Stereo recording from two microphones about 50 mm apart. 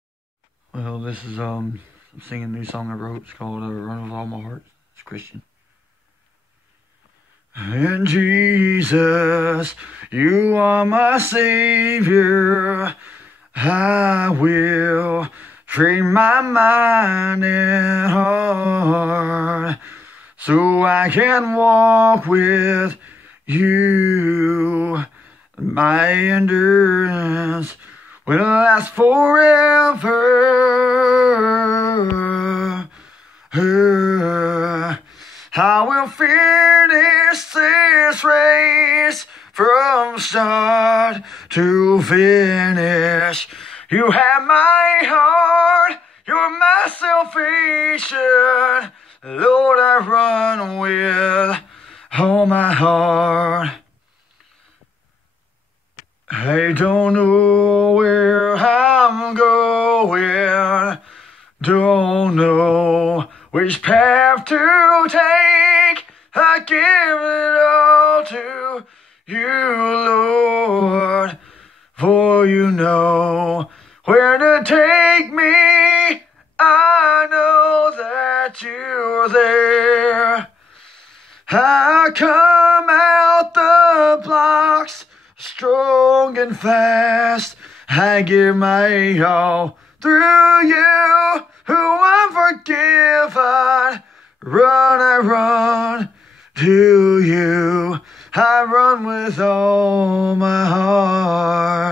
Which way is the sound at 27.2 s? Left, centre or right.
Right.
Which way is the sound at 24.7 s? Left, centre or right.
Right.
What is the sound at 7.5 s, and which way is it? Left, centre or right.
Male singing, right.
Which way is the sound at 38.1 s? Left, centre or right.
Right.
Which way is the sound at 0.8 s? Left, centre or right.
Right.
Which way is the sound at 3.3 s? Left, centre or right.
Centre.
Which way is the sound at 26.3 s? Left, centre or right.
Right.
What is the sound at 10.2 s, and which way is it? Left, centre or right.
Male singing, right.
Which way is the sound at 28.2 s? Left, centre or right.
Right.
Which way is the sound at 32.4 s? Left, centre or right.
Centre.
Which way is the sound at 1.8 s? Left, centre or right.
Right.